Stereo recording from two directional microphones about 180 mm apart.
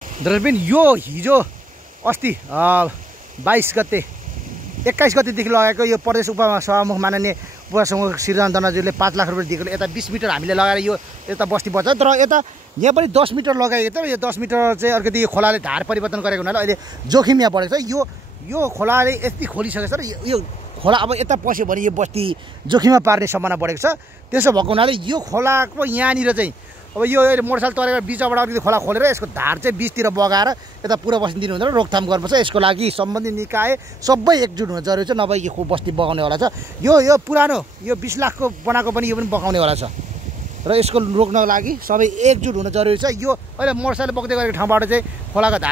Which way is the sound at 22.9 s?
15° right (ahead or behind).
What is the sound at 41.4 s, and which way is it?
Speech, 50° right (ahead or behind).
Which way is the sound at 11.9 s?
40° right (ahead or behind).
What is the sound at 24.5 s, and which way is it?
Speech, 30° right (ahead or behind).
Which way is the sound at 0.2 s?
5° right (ahead or behind).